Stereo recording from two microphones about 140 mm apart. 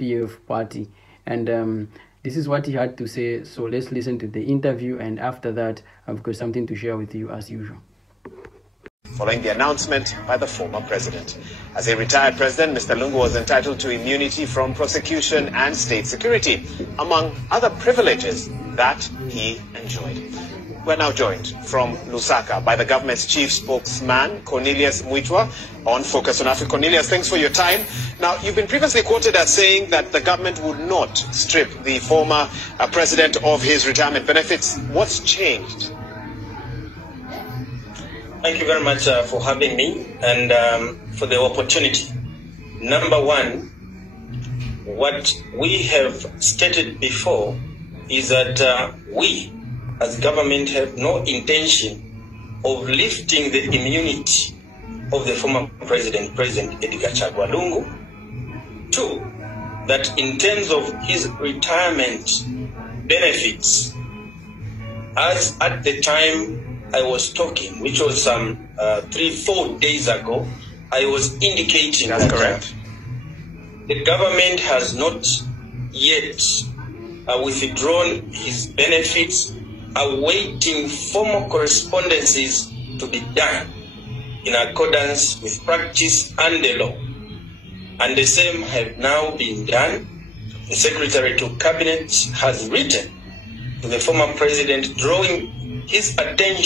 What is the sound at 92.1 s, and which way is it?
Speech, 50° left (ahead or behind).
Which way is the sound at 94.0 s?
Centre (ahead or behind).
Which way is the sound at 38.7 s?
Centre (ahead or behind).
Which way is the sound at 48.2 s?
Centre (ahead or behind).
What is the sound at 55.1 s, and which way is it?
A man's voice, centre (ahead or behind).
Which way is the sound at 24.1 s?
Centre (ahead or behind).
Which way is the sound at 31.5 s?
Centre (ahead or behind).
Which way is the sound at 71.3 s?
45° left (ahead or behind).